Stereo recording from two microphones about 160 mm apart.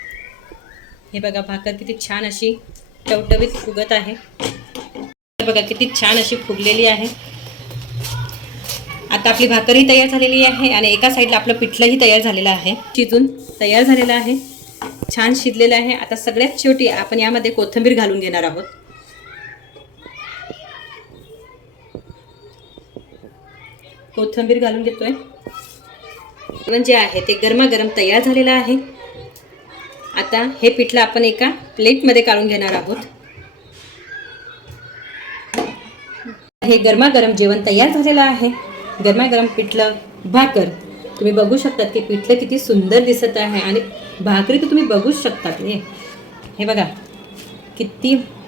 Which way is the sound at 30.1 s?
65° left (ahead or behind).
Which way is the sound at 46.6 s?
5° right (ahead or behind).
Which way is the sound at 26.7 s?
55° left (ahead or behind).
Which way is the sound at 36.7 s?
25° right (ahead or behind).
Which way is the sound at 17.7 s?
50° left (ahead or behind).